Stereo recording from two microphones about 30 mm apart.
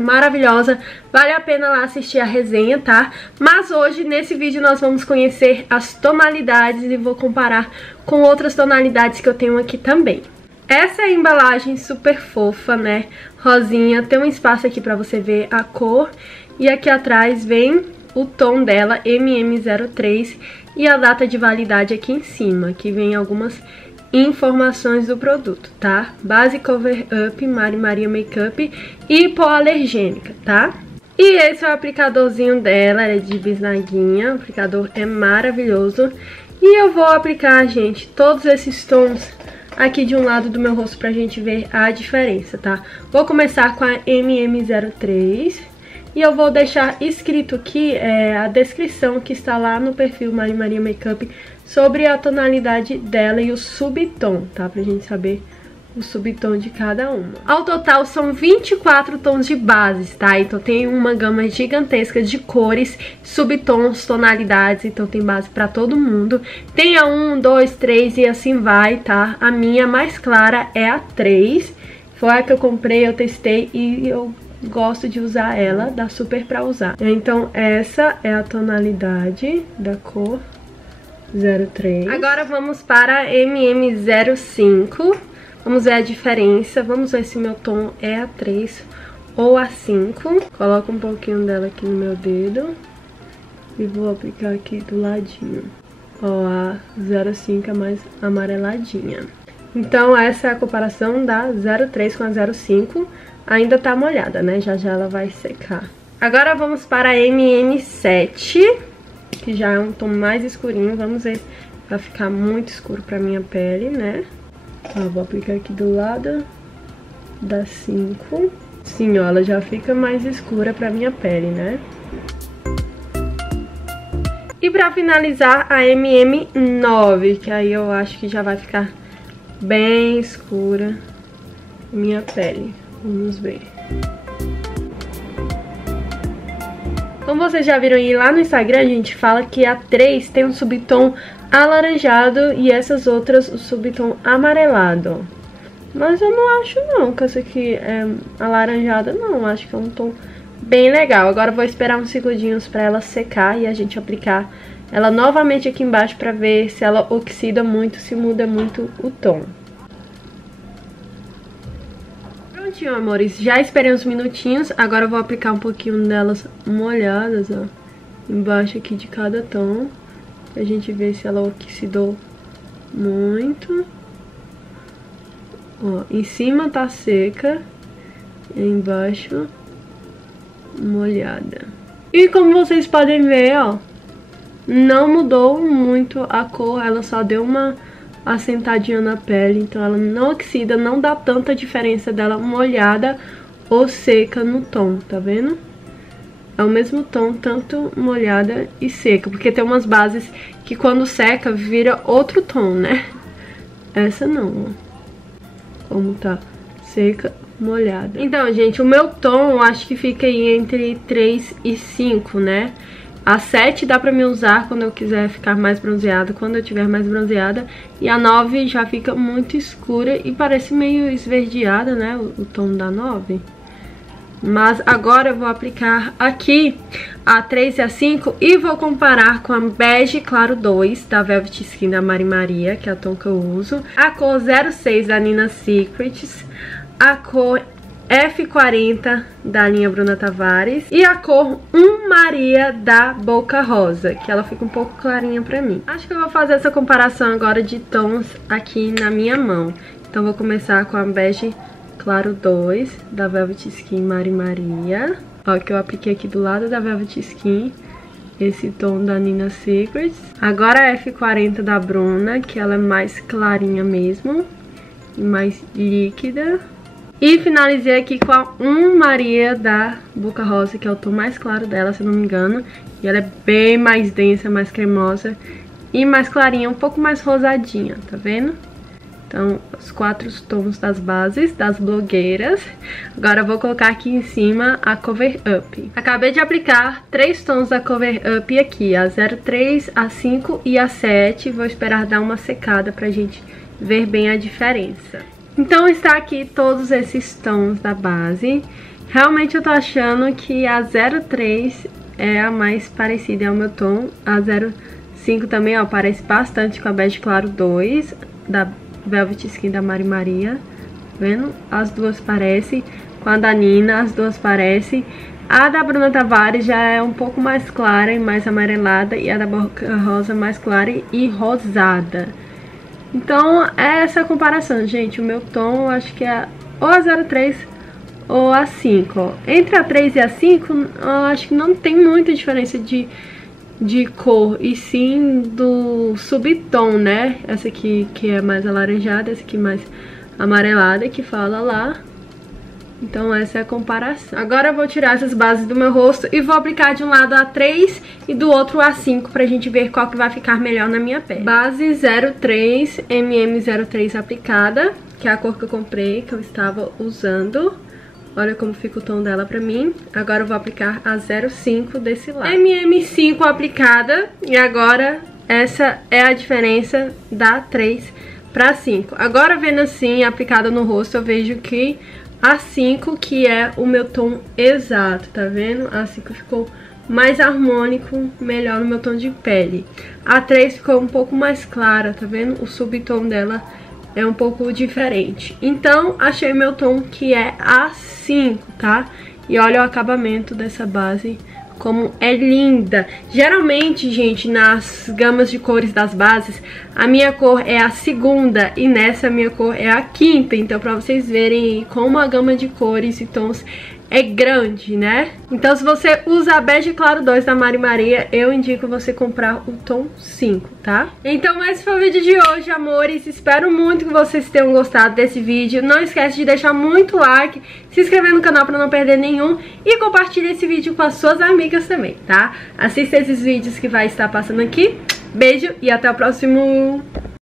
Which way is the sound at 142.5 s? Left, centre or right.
Centre.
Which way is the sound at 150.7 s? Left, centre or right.
Centre.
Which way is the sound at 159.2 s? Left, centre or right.
Right.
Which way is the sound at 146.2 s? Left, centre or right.
Centre.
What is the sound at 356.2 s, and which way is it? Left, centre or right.
Speech, centre.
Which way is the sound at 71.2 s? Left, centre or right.
Centre.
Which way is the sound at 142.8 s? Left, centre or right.
Centre.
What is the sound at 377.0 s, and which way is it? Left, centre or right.
Speech, centre.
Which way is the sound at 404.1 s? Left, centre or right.
Centre.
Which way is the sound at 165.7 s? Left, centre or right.
Centre.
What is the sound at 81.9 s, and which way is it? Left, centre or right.
Speech, centre.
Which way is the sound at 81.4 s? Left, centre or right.
Centre.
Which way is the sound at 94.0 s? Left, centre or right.
Centre.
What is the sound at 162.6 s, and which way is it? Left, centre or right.
A woman's voice, centre.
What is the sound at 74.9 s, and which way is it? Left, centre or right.
Speech, centre.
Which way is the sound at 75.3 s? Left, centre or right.
Centre.